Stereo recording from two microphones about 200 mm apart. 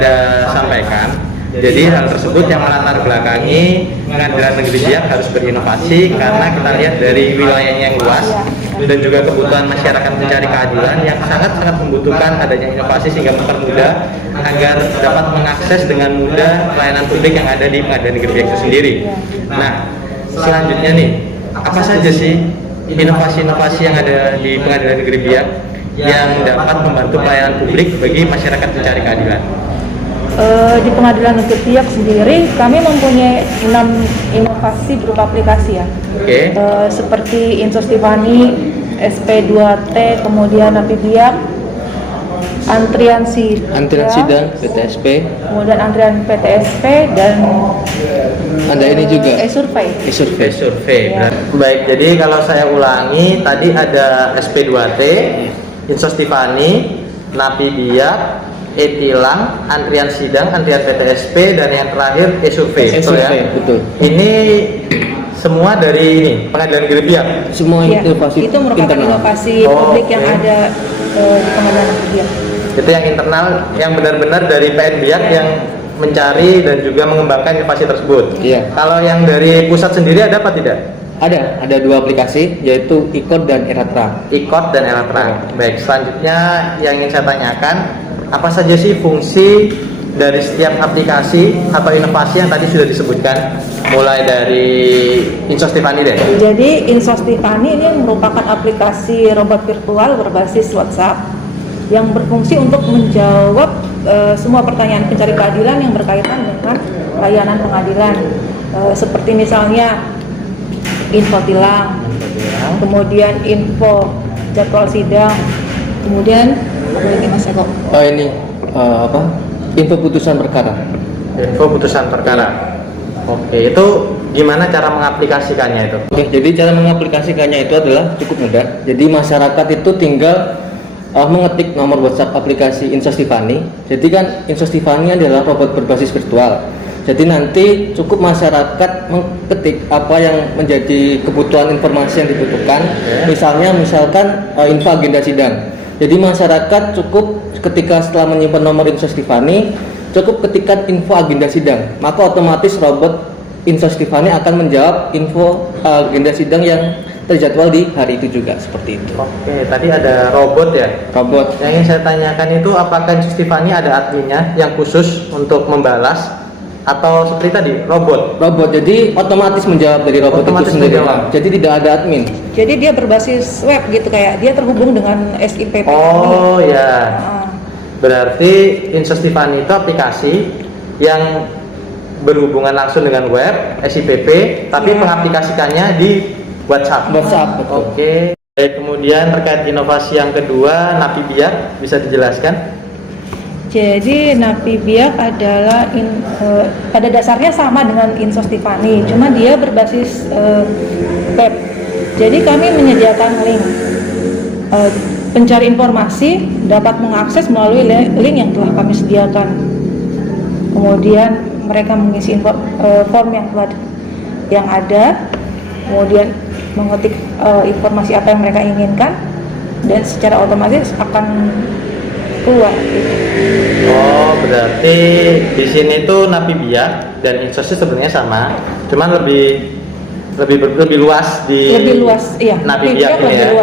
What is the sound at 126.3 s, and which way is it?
A man's voice, 30° left (ahead or behind).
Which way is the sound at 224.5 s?
20° right (ahead or behind).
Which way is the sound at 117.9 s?
25° left (ahead or behind).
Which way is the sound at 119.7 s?
25° left (ahead or behind).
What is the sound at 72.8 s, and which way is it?
A man's voice, 15° right (ahead or behind).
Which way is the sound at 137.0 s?
25° left (ahead or behind).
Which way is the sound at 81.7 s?
30° left (ahead or behind).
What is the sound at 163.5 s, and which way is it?
A man's voice, 20° right (ahead or behind).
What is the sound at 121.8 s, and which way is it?
A man's voice, 20° right (ahead or behind).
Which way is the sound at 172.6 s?
35° left (ahead or behind).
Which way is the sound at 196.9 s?
30° left (ahead or behind).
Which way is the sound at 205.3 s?
30° left (ahead or behind).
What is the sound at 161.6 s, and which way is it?
A man's voice, 15° right (ahead or behind).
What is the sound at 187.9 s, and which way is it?
A man's voice, 15° right (ahead or behind).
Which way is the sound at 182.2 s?
15° right (ahead or behind).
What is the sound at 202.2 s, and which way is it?
A woman's voice, 30° left (ahead or behind).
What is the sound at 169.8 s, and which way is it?
A man's voice, 25° left (ahead or behind).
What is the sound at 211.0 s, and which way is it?
Speech, 35° left (ahead or behind).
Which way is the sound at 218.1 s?
30° left (ahead or behind).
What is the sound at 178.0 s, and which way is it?
A man's voice, 15° right (ahead or behind).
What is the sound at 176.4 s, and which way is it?
Mantra, 20° right (ahead or behind).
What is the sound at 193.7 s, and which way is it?
A woman's voice, 30° left (ahead or behind).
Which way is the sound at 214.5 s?
30° left (ahead or behind).